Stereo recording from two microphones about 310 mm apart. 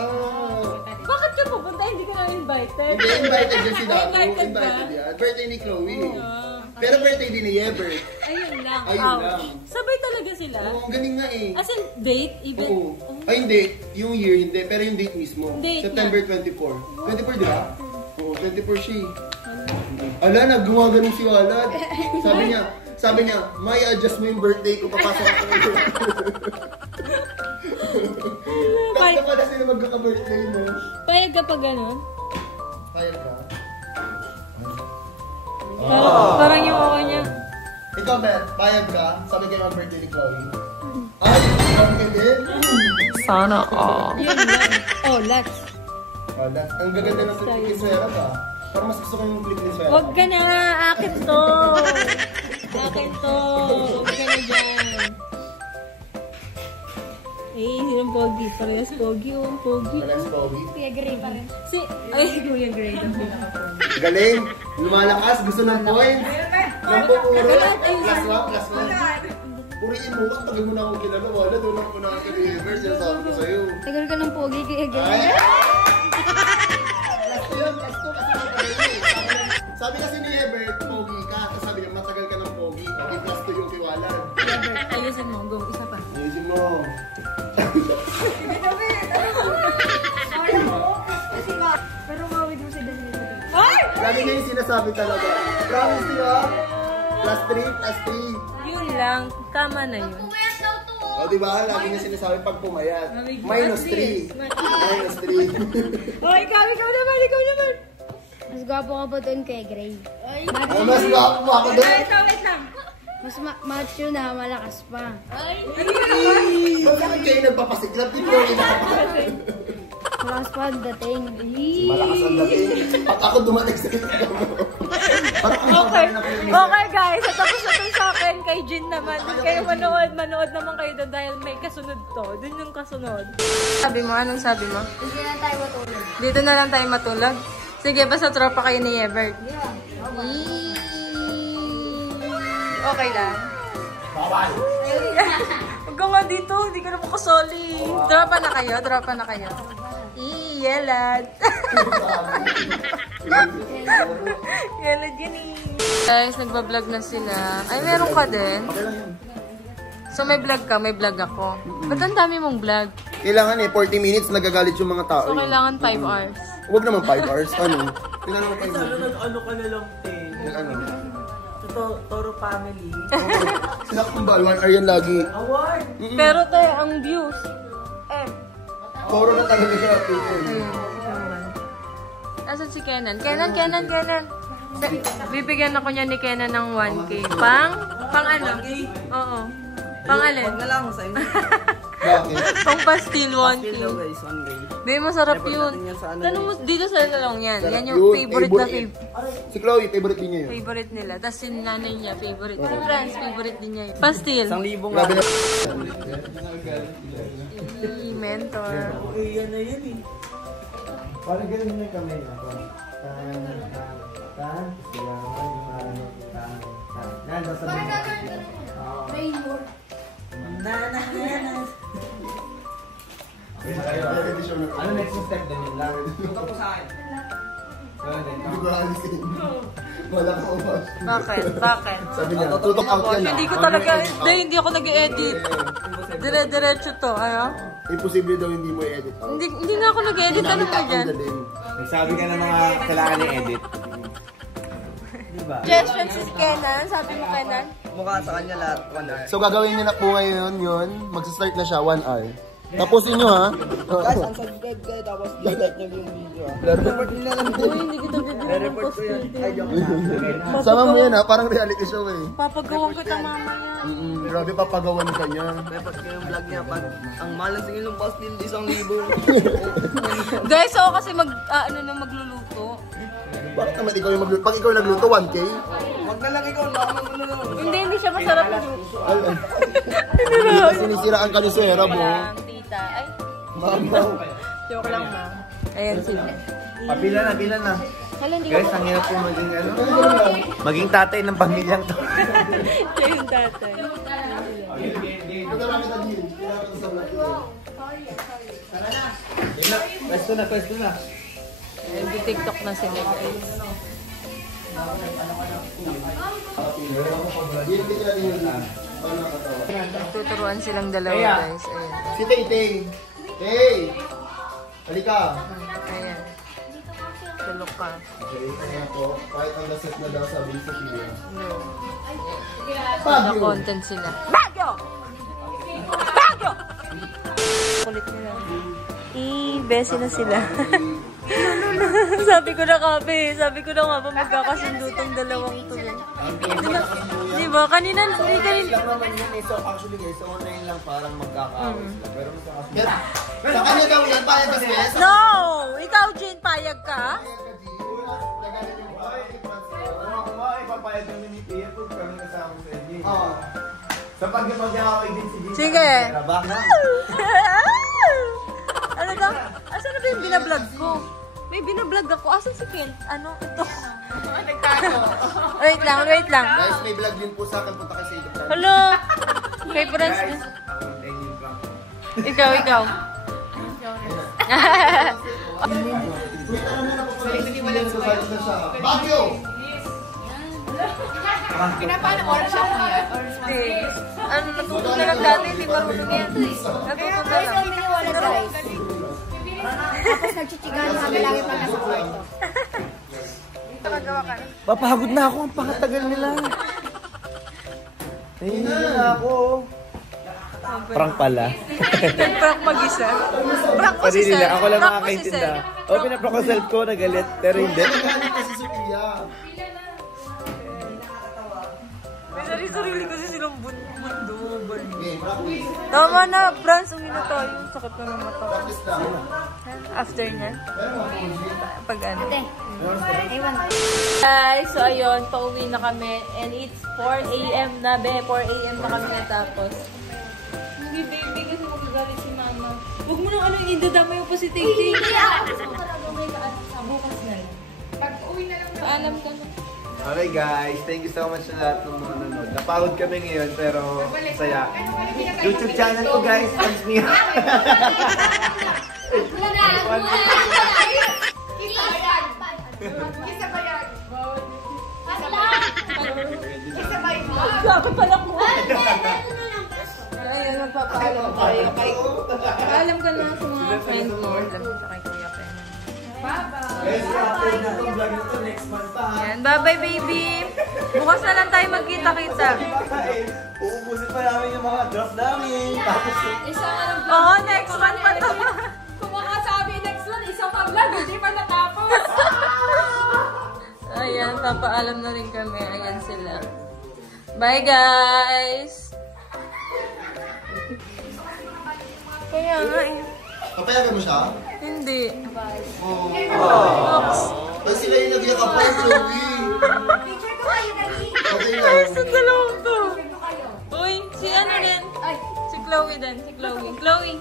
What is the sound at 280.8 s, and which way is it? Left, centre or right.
A man's voice, centre.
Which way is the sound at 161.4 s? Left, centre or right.
Centre.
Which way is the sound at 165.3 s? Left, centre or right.
Centre.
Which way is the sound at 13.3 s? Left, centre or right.
Right.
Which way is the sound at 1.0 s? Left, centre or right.
Centre.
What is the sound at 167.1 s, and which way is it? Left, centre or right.
A woman's voice, centre.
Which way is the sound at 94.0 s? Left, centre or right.
Centre.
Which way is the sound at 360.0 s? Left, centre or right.
Centre.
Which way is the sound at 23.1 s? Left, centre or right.
Right.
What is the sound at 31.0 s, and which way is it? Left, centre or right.
Speech, left.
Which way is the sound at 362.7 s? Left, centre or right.
Centre.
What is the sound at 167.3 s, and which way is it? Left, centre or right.
Speech, centre.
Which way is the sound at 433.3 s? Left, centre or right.
Right.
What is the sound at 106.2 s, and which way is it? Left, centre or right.
A woman's voice, left.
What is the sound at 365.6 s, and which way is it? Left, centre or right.
Speech, centre.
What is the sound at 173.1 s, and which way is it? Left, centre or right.
A woman's voice, centre.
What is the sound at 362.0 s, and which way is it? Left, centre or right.
Speech, left.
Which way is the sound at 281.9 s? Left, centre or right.
Centre.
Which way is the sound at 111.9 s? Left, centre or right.
Left.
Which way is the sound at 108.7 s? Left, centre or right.
Centre.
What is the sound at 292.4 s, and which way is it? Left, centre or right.
Speech, right.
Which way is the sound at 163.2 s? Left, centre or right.
Centre.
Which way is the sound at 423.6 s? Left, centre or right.
Centre.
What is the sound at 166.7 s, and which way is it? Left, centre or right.
Speech, centre.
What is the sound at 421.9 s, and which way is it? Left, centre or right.
Speech, centre.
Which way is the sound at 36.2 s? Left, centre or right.
Centre.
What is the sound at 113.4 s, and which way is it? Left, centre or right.
Speech, centre.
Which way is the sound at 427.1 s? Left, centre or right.
Centre.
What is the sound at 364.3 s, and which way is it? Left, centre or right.
Speech, left.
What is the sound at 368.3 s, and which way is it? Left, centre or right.
Speech, centre.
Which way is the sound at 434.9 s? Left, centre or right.
Centre.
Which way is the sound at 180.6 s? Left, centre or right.
Centre.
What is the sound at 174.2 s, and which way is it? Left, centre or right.
A man's voice, left.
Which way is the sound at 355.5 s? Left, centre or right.
Centre.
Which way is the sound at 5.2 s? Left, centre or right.
Right.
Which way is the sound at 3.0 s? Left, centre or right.
Centre.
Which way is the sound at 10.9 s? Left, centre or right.
Right.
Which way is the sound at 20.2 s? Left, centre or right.
Right.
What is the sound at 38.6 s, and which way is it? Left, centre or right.
Speech, right.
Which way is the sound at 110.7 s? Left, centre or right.
Centre.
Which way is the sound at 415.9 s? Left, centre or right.
Centre.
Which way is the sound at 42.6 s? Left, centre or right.
Centre.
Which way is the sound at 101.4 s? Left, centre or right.
Right.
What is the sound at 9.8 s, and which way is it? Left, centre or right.
Speech, centre.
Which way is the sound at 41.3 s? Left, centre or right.
Centre.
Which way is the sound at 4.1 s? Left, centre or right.
Centre.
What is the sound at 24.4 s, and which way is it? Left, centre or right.
Speech, centre.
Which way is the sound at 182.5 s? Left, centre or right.
Centre.